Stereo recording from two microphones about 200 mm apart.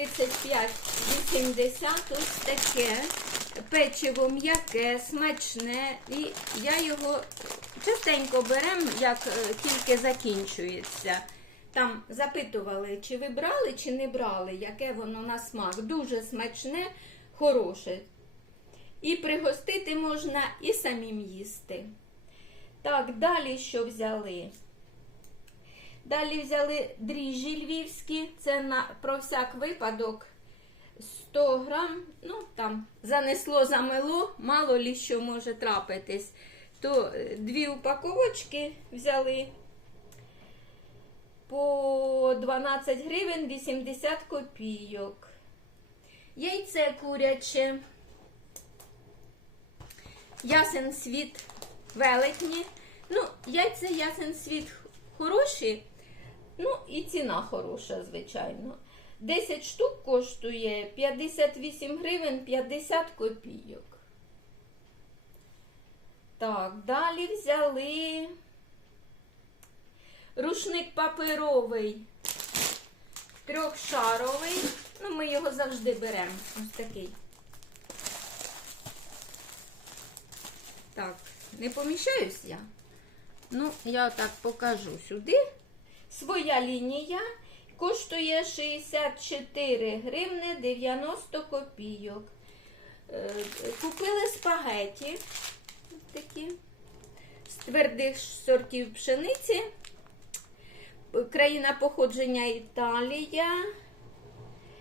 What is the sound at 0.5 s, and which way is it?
A child's voice, 25° left (ahead or behind).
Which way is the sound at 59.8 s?
30° left (ahead or behind).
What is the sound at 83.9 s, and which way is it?
Speech, 75° left (ahead or behind).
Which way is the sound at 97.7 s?
40° left (ahead or behind).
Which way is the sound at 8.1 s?
60° left (ahead or behind).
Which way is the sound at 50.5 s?
60° left (ahead or behind).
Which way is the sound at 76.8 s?
35° left (ahead or behind).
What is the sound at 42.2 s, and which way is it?
A woman's voice, 30° left (ahead or behind).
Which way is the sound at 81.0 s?
55° left (ahead or behind).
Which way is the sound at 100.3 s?
40° left (ahead or behind).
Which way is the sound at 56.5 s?
30° left (ahead or behind).